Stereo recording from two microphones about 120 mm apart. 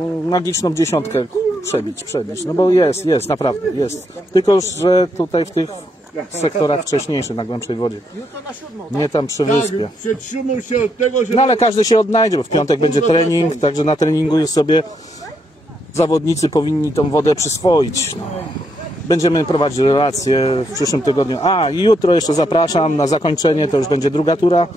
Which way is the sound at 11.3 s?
55° left (ahead or behind).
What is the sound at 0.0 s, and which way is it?
Speech, 25° left (ahead or behind).